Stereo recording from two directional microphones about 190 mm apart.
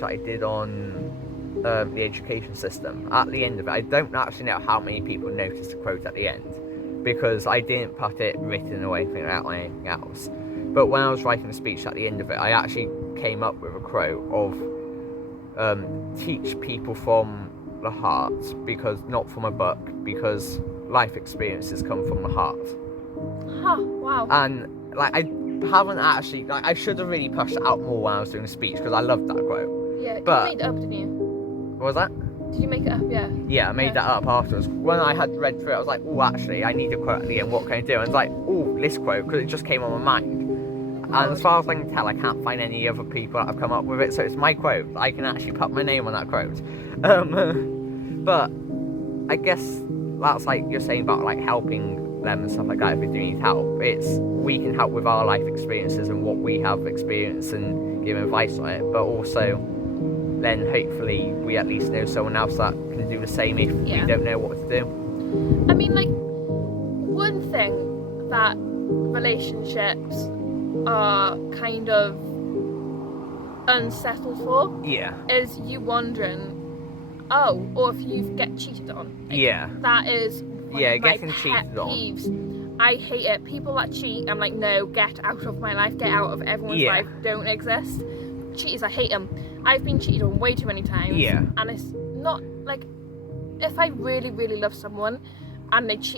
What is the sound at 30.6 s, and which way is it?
Speech, 20° right (ahead or behind).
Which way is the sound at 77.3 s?
20° right (ahead or behind).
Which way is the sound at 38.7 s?
10° left (ahead or behind).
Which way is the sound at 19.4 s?
15° left (ahead or behind).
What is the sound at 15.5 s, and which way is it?
Speech, 15° left (ahead or behind).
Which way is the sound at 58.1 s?
15° left (ahead or behind).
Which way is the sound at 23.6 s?
20° right (ahead or behind).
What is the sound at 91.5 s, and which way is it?
A woman's voice, 20° right (ahead or behind).